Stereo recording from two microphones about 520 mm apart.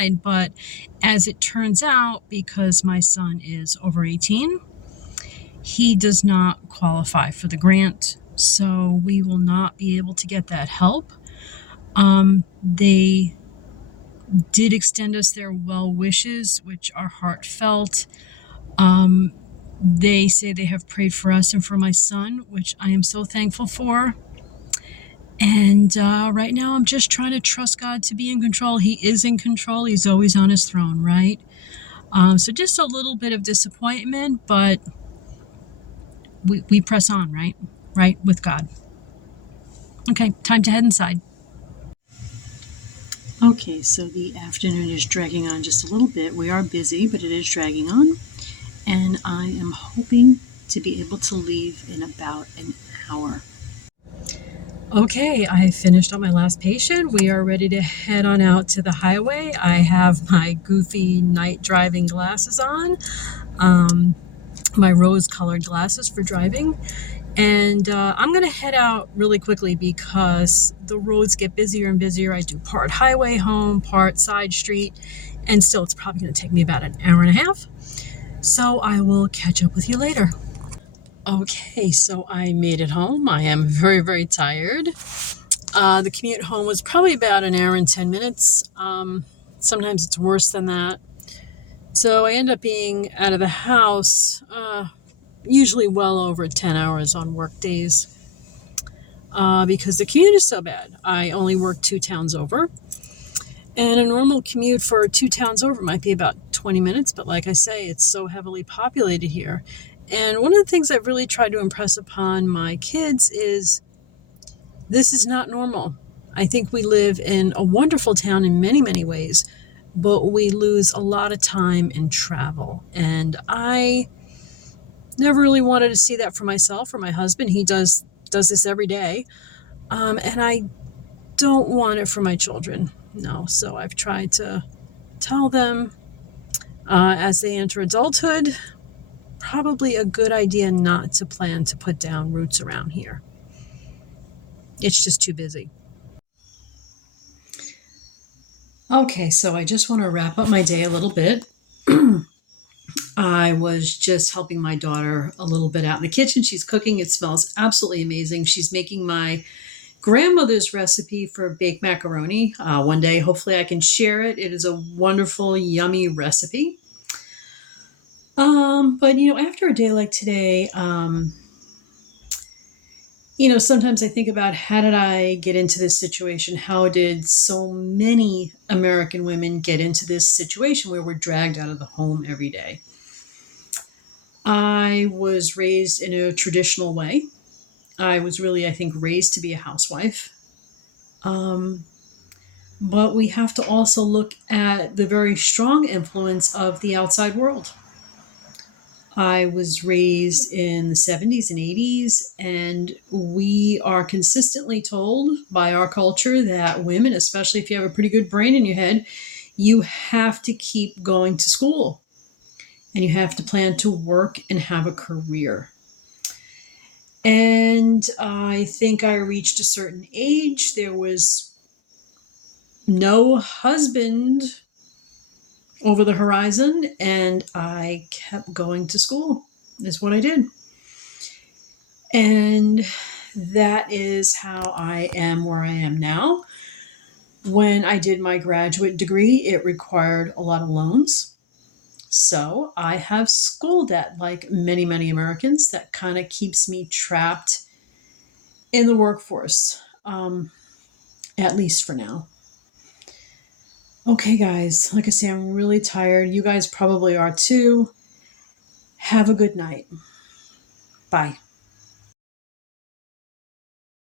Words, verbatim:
But as it turns out, because my son is over eighteen, he does not qualify for the grant, so we will not be able to get that help. Um, they did extend us their well wishes, which are heartfelt. Um, they say they have prayed for us and for my son, which I am so thankful for. And uh, right now I'm just trying to trust God to be in control. He is in control. He's always on his throne, right? Um, so just a little bit of disappointment, but we, we press on, right? Right? With God. Okay, time to head inside. Okay, so the afternoon is dragging on just a little bit. We are busy, but it is dragging on. And I am hoping to be able to leave in about an hour. Okay, I finished on my last patient. We are ready to head on out to the highway. I have my goofy night driving glasses on, um, my rose-colored glasses for driving. And uh, I'm going to head out really quickly because the roads get busier and busier. I do part highway home, part side street, and still it's probably going to take me about an hour and a half. So I will catch up with you later. Okay, so I made it home. I am very, very tired. Uh, the commute home was probably about an hour and ten minutes. Um, sometimes it's worse than that. So I end up being out of the house uh, usually well over ten hours on work days uh, because the commute is so bad. I only work two towns over. And a normal commute for two towns over might be about twenty minutes. But like I say, it's so heavily populated here. And one of the things I've really tried to impress upon my kids is this is not normal. I think we live in a wonderful town in many, many ways, but we lose a lot of time in travel. And I never really wanted to see that for myself or my husband. He does does this every day. Um, and I don't want it for my children. No. So I've tried to tell them uh, as they enter adulthood, probably a good idea not to plan to put down roots around here. It's just too busy. Okay, so I just want to wrap up my day a little bit. I was just helping my daughter a little bit out in the kitchen. She's cooking. It smells absolutely amazing. She's making my grandmother's recipe for baked macaroni. Uh, one day, hopefully I can share it. It is a wonderful, yummy recipe. Um, but, you know, after a day like today, um, you know, sometimes I think about how did I get into this situation? How did so many American women get into this situation where we're dragged out of the home every day? I was raised in a traditional way. I was really, I think, raised to be a housewife. Um, but we have to also look at the very strong influence of the outside world. I was raised in the seventies and eighties, and we are consistently told by our culture that women, especially if you have a pretty good brain in your head, you have to keep going to school and you have to plan to work and have a career. And I think I reached a certain age. There was no husband over the horizon, and I kept going to school, is what I did. And that is how I am where I am now. When I did my graduate degree, it required a lot of loans. So I have school debt, like many, many Americans. That kind of keeps me trapped in the workforce, um, at least for now. Okay, guys, like I say, I'm really tired. You guys probably are too. Have a good night. Bye.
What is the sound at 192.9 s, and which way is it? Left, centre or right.
Speech, right.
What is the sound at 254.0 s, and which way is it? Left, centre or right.
Speech, right.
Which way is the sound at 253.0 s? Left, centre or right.
Right.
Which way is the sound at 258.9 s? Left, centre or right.
Right.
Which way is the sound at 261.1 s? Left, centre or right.
Right.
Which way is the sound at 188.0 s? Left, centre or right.
Right.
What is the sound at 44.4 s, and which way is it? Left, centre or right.
Speech, right.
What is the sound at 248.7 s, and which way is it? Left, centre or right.
Speech, right.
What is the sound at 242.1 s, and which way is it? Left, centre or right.
Speech, right.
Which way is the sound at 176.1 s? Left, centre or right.
Right.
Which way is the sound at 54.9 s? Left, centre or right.
Right.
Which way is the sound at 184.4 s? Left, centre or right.
Right.